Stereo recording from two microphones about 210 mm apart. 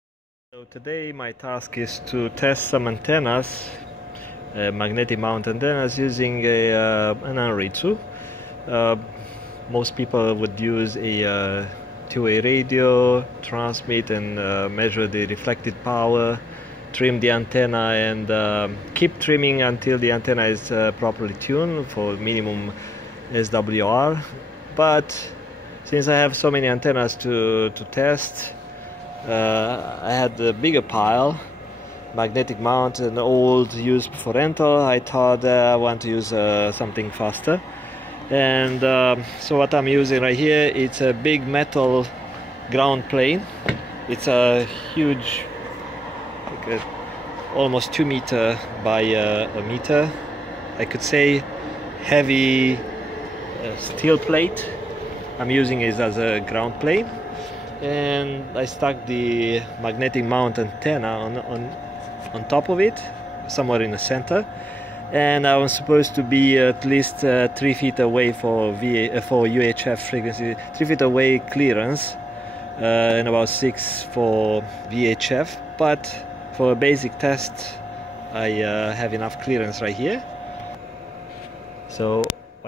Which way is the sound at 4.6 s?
10° left (ahead or behind).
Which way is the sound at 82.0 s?
20° left (ahead or behind).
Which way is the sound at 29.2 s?
10° left (ahead or behind).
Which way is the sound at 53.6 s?
10° left (ahead or behind).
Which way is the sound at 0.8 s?
15° left (ahead or behind).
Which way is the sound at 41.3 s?
5° right (ahead or behind).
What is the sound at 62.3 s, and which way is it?
Speech, 5° left (ahead or behind).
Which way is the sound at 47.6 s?
Centre (ahead or behind).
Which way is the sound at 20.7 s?
10° left (ahead or behind).